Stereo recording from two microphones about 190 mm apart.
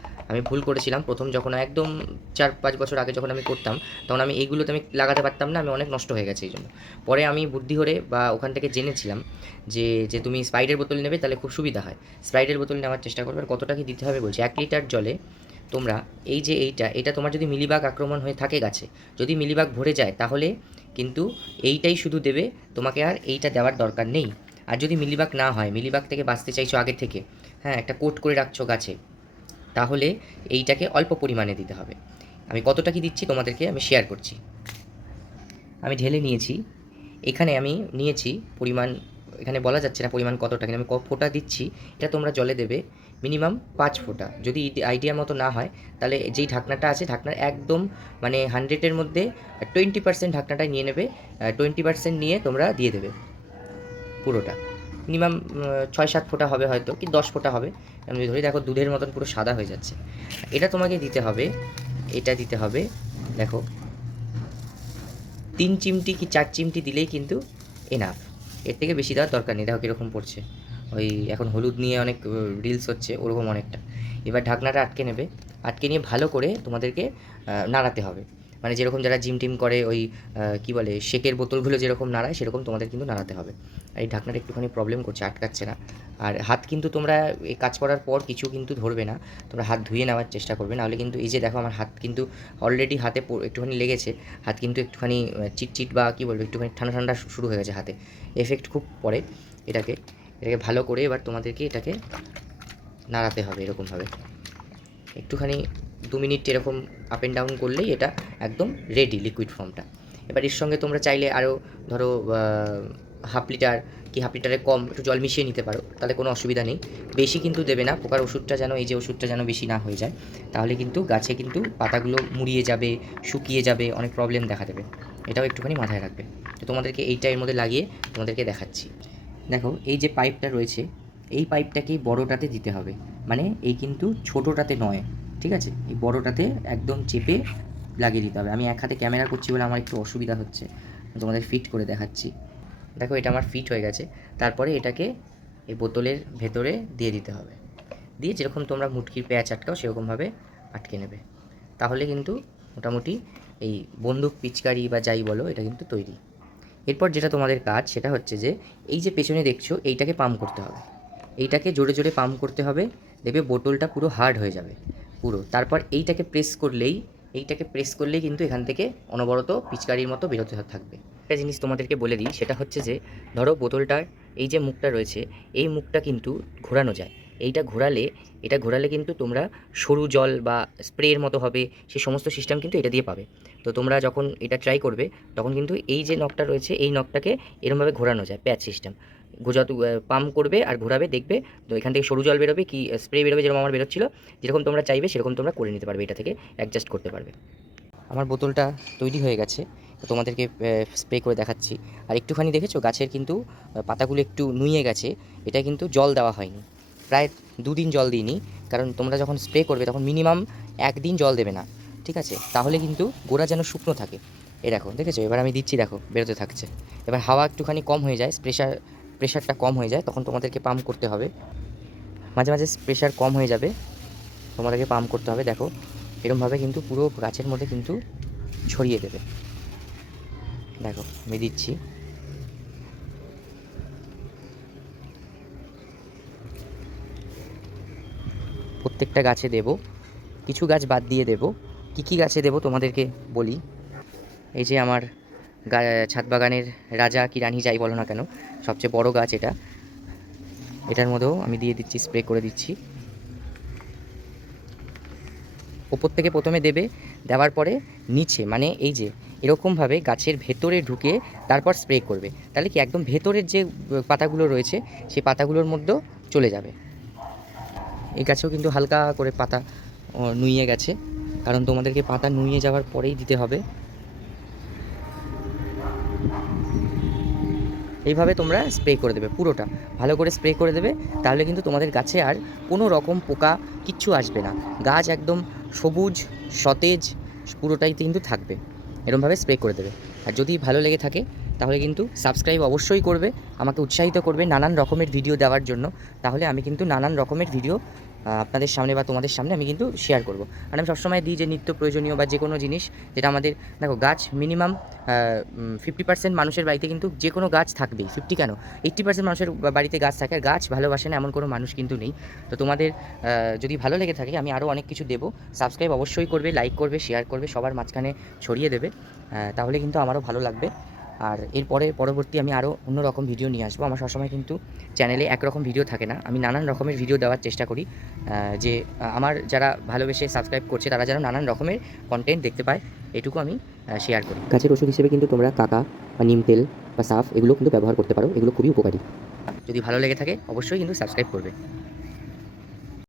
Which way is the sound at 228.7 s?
5° right (ahead or behind).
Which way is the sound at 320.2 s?
15° right (ahead or behind).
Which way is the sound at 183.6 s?
5° right (ahead or behind).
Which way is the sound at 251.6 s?
10° right (ahead or behind).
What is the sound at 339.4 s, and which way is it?
Speech, 5° right (ahead or behind).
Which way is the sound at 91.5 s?
Centre (ahead or behind).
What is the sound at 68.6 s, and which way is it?
Speech, centre (ahead or behind).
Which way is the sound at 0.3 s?
Centre (ahead or behind).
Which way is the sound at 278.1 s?
10° right (ahead or behind).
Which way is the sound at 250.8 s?
15° right (ahead or behind).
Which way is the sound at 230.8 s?
5° right (ahead or behind).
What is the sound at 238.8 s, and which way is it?
A man's voice, 10° right (ahead or behind).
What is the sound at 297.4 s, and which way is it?
Speech, 15° right (ahead or behind).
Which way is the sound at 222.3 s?
10° right (ahead or behind).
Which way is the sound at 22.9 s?
Centre (ahead or behind).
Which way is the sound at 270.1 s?
30° right (ahead or behind).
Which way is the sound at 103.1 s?
Centre (ahead or behind).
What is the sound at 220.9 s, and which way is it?
Speech, 20° right (ahead or behind).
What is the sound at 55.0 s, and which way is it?
Speech, 5° left (ahead or behind).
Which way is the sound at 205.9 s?
5° right (ahead or behind).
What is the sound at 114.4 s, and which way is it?
Speech, centre (ahead or behind).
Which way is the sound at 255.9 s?
10° right (ahead or behind).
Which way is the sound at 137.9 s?
15° right (ahead or behind).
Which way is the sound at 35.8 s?
5° left (ahead or behind).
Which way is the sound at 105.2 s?
Centre (ahead or behind).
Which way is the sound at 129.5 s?
10° right (ahead or behind).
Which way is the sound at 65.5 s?
5° left (ahead or behind).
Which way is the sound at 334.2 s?
20° right (ahead or behind).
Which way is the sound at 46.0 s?
5° left (ahead or behind).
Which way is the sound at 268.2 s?
10° right (ahead or behind).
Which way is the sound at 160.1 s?
10° right (ahead or behind).